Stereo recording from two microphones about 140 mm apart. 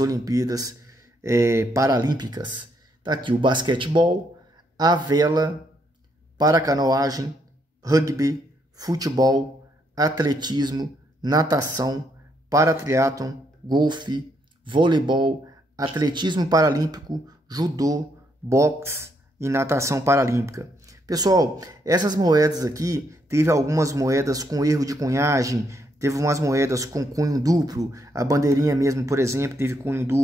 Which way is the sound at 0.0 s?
25° right (ahead or behind).